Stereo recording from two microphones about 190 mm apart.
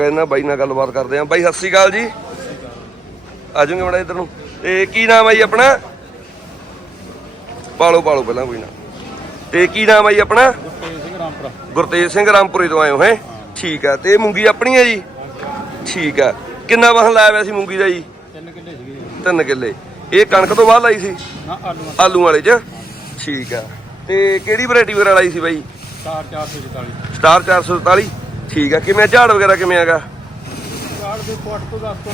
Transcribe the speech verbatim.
ਇਹਨਾਂ ਬਾਈ ਨਾਲ ਗੱਲਬਾਤ ਕਰਦੇ ਆ। ਬਾਈ ਸਤਿ ਸ਼੍ਰੀ ਅਕਾਲ ਜੀ। ਆ ਜਾਓਗੇ ਬੜਾ ਇੱਧਰ ਨੂੰ। ਤੇ ਕੀ ਨਾਮ ਹੈ ਜੀ ਆਪਣਾ? ਪਾਲੋ ਪਾਲੋ ਪਹਿਲਾਂ ਕੋਈ ਨਾ। ਤੇ ਕੀ ਨਾਮ ਹੈ ਜੀ ਆਪਣਾ? ਗੁਰਤੇਜ ਸਿੰਘ ਰਾਮਪੁਰੇ ਤੋਂ ਆਏ ਹੋ ਹੈ? ਠੀਕ ਆ। ਤੇ ਮੂੰਗੀ ਆਪਣੀ ਹੈ ਜੀ? ਠੀਕ ਆ। ਕਿੰਨਾ ਵਾਹਨ ਲਾਇਆ ਹੋਇਆ ਸੀ ਮੂੰਗੀ ਦਾ ਜੀ? ਤਿੰਨ ਕਿੱਲੇ ਸੀਗੇ। ਤਿੰਨ ਕਿੱਲੇ। ਇਹ ਕਣਕ ਤੋਂ ਬਾਅਦ ਲਾਈ ਸੀ? ਆਲੂ ਵਾਲੇ ਚ। ਠੀਕ ਆ। ਤੇ ਕਿਹੜੀ ਵੈਰਾਈਟੀ ਵਗੈਰਾ ਲਾਈ ਸੀ ਬਾਈ? ਸਟਾਰ ਚਾਰ ਸੌ ਚੁਤਾਲੀ। ਸਟਾਰ ਚਾਰ ਸੌ ਚੁਤਾਲੀ। ਠੀਕ ਆ। ਕਿਵੇਂ ਝਾੜ ਵਗੈਰਾ ਕਿਵੇਂ ਹੈਗਾ? ਝਾੜ ਦੇ ਅੱਠ ਤੋਂ ਦਸ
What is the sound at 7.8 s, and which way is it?
A man's voice, 5° left (ahead or behind).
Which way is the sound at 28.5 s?
15° left (ahead or behind).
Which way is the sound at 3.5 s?
Centre (ahead or behind).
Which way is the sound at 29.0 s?
Centre (ahead or behind).